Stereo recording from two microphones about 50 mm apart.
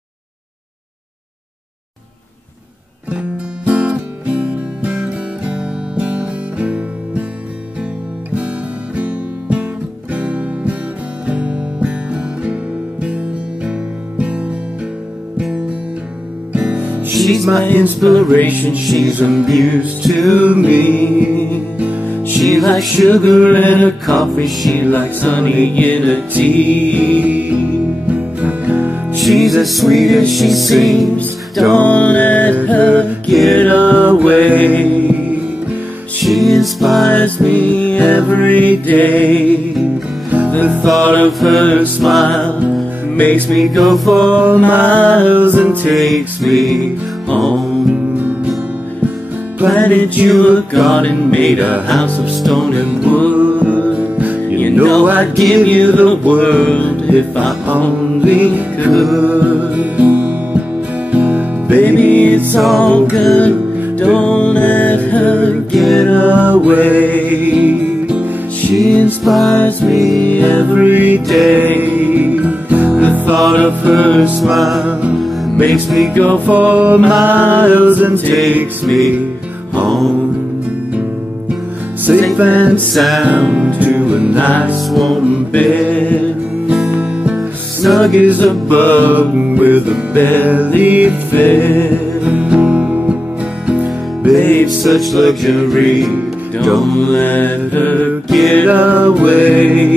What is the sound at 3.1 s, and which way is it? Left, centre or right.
Music, right.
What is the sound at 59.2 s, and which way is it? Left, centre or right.
Music, right.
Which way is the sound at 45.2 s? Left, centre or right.
Right.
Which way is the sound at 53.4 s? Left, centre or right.
Right.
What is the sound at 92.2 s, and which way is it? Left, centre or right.
Music, right.